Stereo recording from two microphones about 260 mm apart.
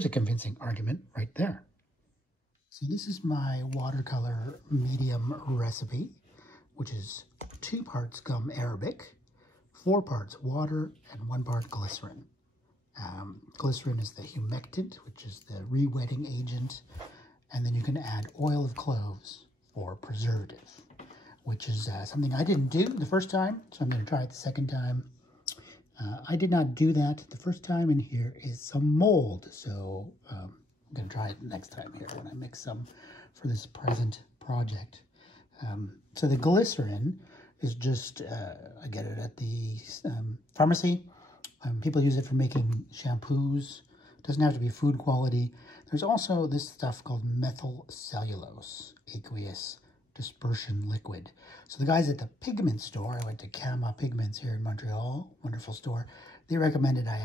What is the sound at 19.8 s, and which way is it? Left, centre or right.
Speech, centre.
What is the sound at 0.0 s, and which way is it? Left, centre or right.
Speech, centre.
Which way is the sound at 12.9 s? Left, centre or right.
Centre.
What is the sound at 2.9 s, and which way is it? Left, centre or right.
Speech, centre.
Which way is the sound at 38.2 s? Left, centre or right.
Centre.